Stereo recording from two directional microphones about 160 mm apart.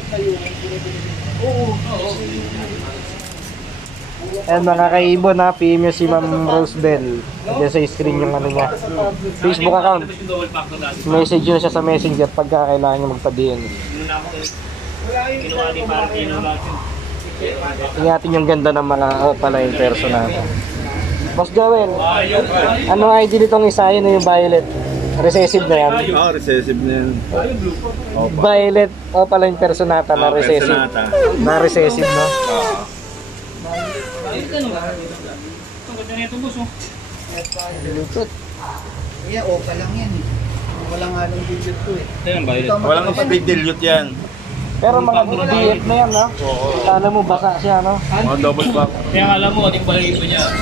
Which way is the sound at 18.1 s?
10° right (ahead or behind).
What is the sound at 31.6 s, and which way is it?
Speech, 20° left (ahead or behind).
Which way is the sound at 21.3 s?
20° right (ahead or behind).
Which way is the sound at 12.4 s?
25° right (ahead or behind).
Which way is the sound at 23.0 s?
20° right (ahead or behind).